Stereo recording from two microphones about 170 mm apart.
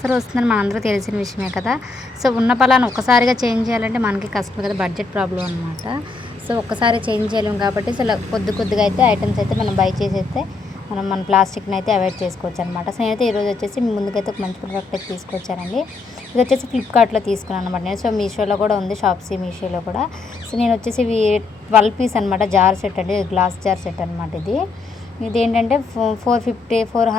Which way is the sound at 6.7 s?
30° right (ahead or behind).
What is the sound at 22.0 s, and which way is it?
A woman's voice, centre (ahead or behind).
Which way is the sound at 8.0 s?
Centre (ahead or behind).